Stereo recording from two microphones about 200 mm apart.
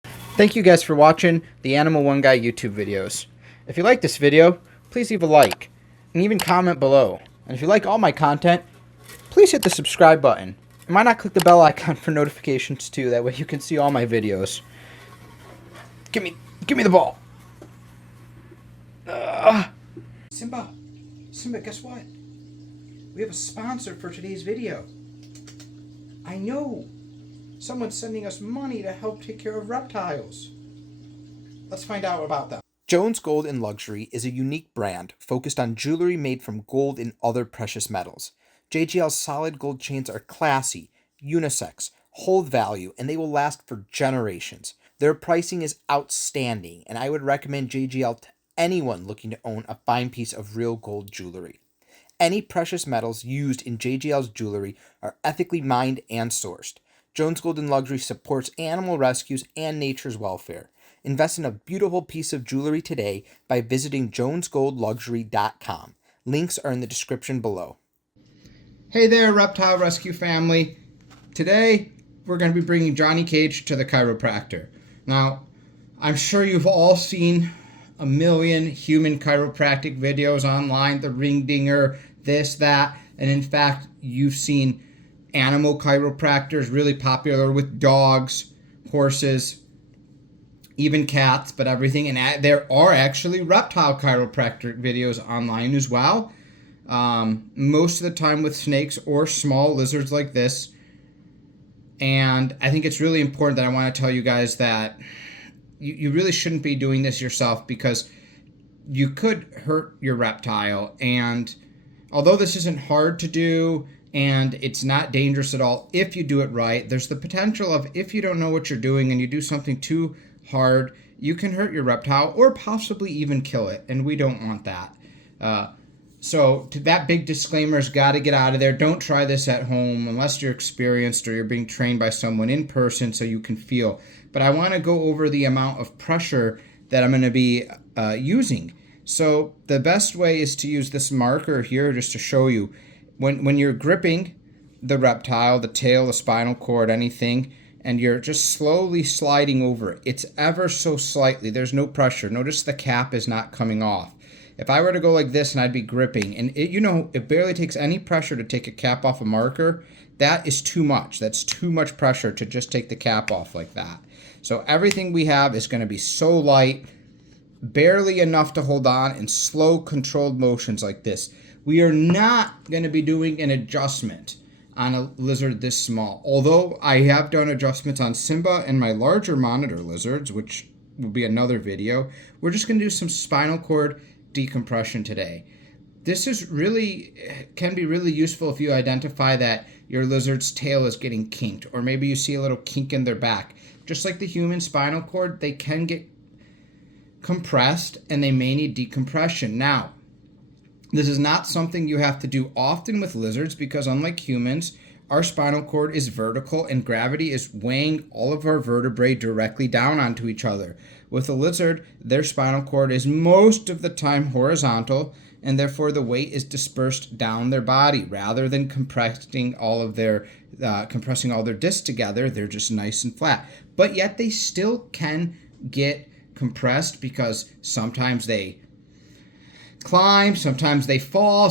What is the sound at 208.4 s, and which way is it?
Speech, 55° right (ahead or behind).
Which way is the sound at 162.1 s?
55° right (ahead or behind).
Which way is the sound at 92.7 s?
55° right (ahead or behind).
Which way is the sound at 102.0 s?
55° right (ahead or behind).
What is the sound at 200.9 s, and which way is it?
Speech, 55° right (ahead or behind).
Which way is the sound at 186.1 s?
55° right (ahead or behind).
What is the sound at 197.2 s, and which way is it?
Speech, 55° right (ahead or behind).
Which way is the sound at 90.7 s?
55° right (ahead or behind).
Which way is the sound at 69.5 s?
50° right (ahead or behind).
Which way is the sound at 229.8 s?
55° right (ahead or behind).